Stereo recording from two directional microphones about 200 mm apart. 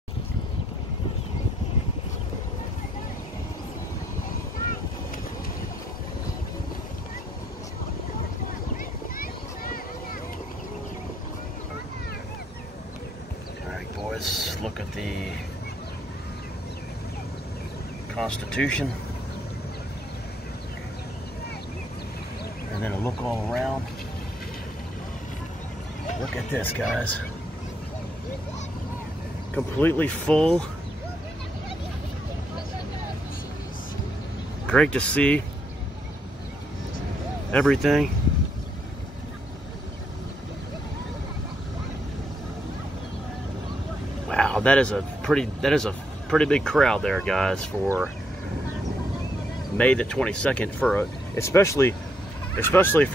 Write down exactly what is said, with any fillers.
Alright boys, look at the Constitution. And then a look all around. Look at this, guys. Completely full. Great to see everything. Wow, that is a pretty that is a pretty big crowd there, guys, for May the twenty-second, for a, especially especially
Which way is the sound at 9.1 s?
45° left (ahead or behind).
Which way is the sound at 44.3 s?
5° left (ahead or behind).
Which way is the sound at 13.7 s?
Centre (ahead or behind).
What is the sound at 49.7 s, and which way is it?
Speech, 5° left (ahead or behind).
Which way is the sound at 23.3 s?
Centre (ahead or behind).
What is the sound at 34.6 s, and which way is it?
Speech, 5° left (ahead or behind).